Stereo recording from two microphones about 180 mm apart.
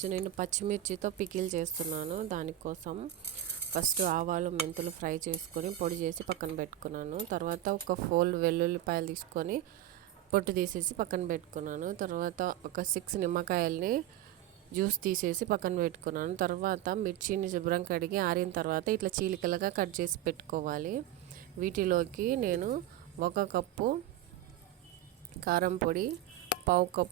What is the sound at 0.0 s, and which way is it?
Dishes, 45° right (ahead or behind).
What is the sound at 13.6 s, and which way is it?
Speech, 50° right (ahead or behind).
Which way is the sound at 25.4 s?
55° right (ahead or behind).